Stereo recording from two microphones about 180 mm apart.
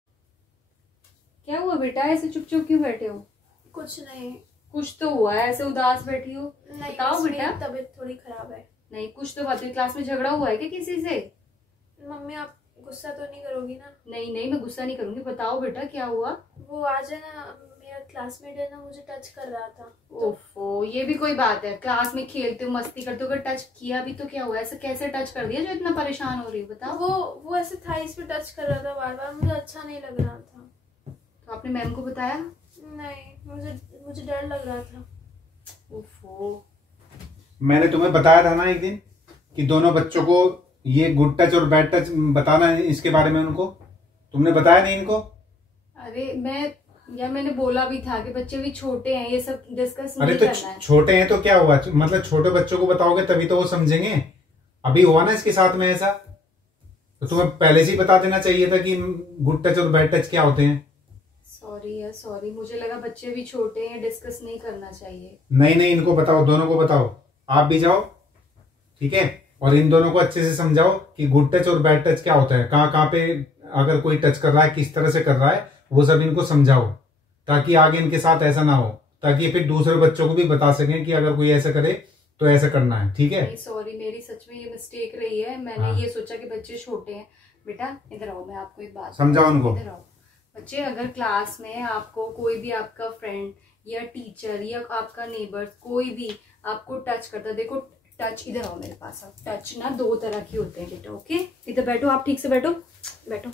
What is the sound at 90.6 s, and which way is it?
A woman's voice, 5° left (ahead or behind).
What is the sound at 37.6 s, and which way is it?
A man's voice, 25° right (ahead or behind).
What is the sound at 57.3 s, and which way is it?
Speech, 25° right (ahead or behind).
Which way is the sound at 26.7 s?
5° right (ahead or behind).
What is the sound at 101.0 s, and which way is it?
Speech, 5° left (ahead or behind).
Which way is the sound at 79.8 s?
25° right (ahead or behind).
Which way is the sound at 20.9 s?
5° left (ahead or behind).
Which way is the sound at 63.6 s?
15° left (ahead or behind).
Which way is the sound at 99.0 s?
15° left (ahead or behind).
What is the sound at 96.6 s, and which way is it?
Speech, 10° left (ahead or behind).